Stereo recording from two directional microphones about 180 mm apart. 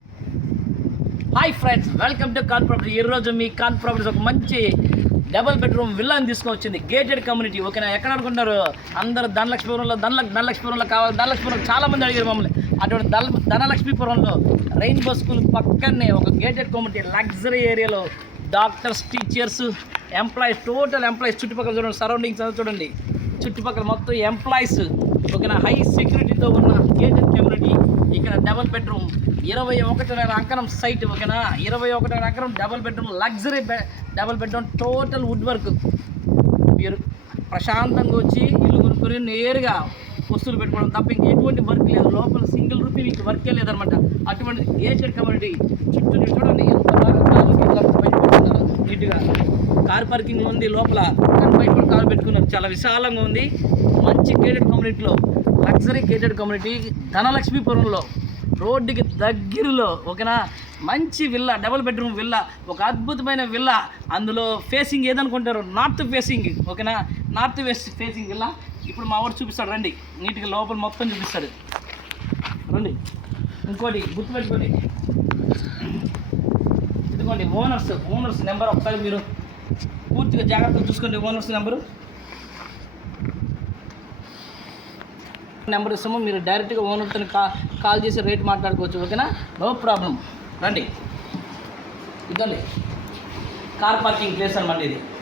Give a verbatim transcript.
Hi friends, welcome to Khan property. ఈరోజు మీ Khan properties ఒక మంచి డబుల్ బెడ్రూమ్ విల్లాని తీసుకొచ్చింది. Gated community. ఓకేనా, ఎక్కడ అనుకుంటారు అందరూ ధనలక్ష్మీపురంలో ధన ధనలక్ష్మీపురంలో కావాలి. ధనలక్ష్మీపురం చాలామంది అడిగారు మమ్మల్ని. అటువంటి ధన ధనలక్ష్మీపురంలో రెయిన్బో స్కూల్ పక్కనే ఒక గేటెడ్ కమ్యూనిటీ లగ్జరీ ఏరియాలో doctors, teachers, employees, total employees చుట్టుపక్కల చూడండి, సరౌండింగ్స్ చూడండి, చుట్టుపక్కల మొత్తం ఎంప్లాయీస్. ఓకేనా, హై సెక్యూరిటీతో ఉన్న గేటెడ్ కమ్యూనిటీ. ఇక్కడ డబుల్ బెడ్రూమ్ ఇరవై ఒకటిన్నర అంకణం సైట్. ఓకేనా, ఇరవై ఒకటిన్నర అంకణం double bedroom, luxury double bedroom, total wood work. మీరు ప్రశాంతంగా వచ్చి ఇల్లు కొనుక్కొని నేరుగా వస్తువులు పెట్టుకోవడం తప్ప ఇంక ఎటువంటి వర్క్ లేదు. లోపల సింగిల్ రూపీ మీకు వర్కే లేదనమాట. అటువంటి గేటెడ్ కమ్యూనిటీ చుట్టూ చూడండి ఎంత బాగా కారు పెట్టుకుంటున్నారు. నీట్గా కార్ పార్కింగ్ ఉంది లోపల, బయట కూడా కారు పెట్టుకున్నారు. చాలా విశాలంగా ఉంది. మంచి గేటెడ్ కమ్యూనిటీలో, లగ్జరీ గేటెడ్ కమ్యూనిటీ ధనలక్ష్మీపురంలో రోడ్డుకి దగ్గరలో. ఓకేనా, మంచి విల్లా, డబుల్ బెడ్రూమ్ విల్లా, ఒక అద్భుతమైన విల్లా. అందులో ఫేసింగ్ ఏదనుకుంటారు, నార్త్ ఫేసింగ్. ఓకేనా, నార్త్ వెస్ట్ ఫేసింగ్ విల్లా. ఇప్పుడు మా వాడు చూపిస్తాడు, రండి. నీట్గా లోపల మొత్తం చూపిస్తాడు, రండి. ఇంకోటి గుర్తుపెట్టుకోండి, ఇదిగోండి ఓనర్స్ ఓనర్స్ నెంబర్ ఒకసారి మీరు పూర్తిగా జాగ్రత్తగా చూసుకోండి. ఓనర్స్ నెంబరు నెంబర్ ఇస్తాము. మీరు డైరెక్ట్గా ఓనర్తో కా కాల్ చేసి రేట్ మాట్లాడుకోవచ్చు. ఓకేనా, నో ప్రాబ్లం. రండి, ఇదండి కార్ పార్కింగ్ ప్లేస్ అనమాట ఇది.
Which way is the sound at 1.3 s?
5° right (ahead or behind).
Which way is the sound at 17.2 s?
80° right.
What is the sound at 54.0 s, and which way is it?
Speech, centre (ahead or behind).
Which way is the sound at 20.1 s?
10° left (ahead or behind).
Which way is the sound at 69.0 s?
10° left (ahead or behind).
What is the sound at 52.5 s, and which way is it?
Speech, 90° right.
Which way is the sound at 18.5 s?
Centre (ahead or behind).